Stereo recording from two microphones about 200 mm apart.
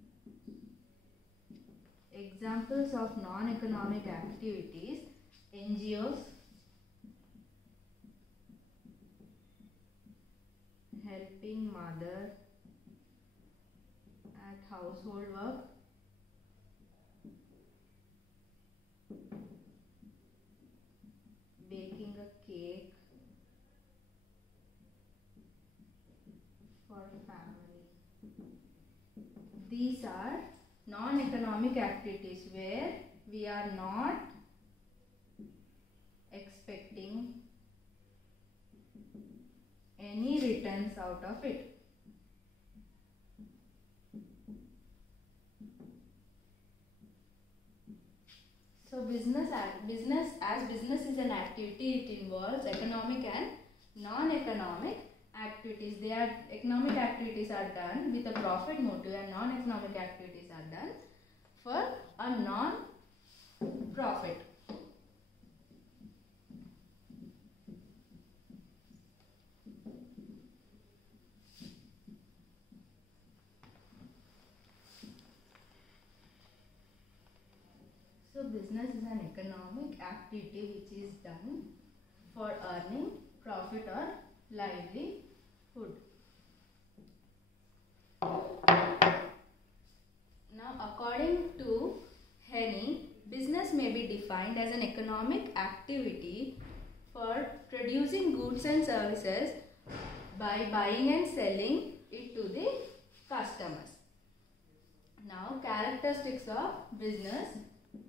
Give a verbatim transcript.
Examples of non-economic activities: N G Os, helping mother at household work, baking a cake for family. These are non-economic activities where we are not expecting any returns out of it. So business, business as business is an activity, it involves economic and non-economic activities. They are economic activities are done with a profit motive, and non-economic activities are done for a non-profit. So business is an economic activity which is done for earning profit or livelihood. Now, according to Henning, business may be defined as an economic activity for producing goods and services by buying and selling it to the customers. Now, characteristics of business.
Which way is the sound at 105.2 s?
15° left (ahead or behind).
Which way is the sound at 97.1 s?
15° left (ahead or behind).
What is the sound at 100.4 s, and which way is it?
A woman's voice, 10° left (ahead or behind).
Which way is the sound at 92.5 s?
15° left (ahead or behind).